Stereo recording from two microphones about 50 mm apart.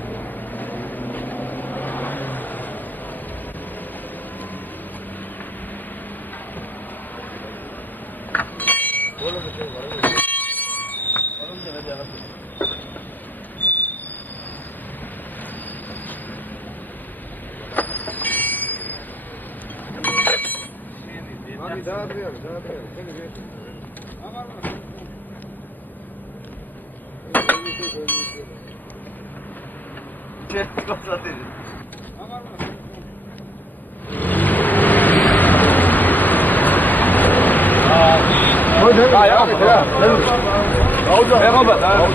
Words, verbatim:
아, 야, 야, 나오죠. 내가 봐.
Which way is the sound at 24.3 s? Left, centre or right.
Left.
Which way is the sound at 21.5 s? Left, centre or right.
Left.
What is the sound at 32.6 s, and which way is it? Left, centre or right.
Vehicle, left.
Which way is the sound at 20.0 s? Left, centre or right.
Left.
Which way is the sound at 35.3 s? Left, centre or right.
Left.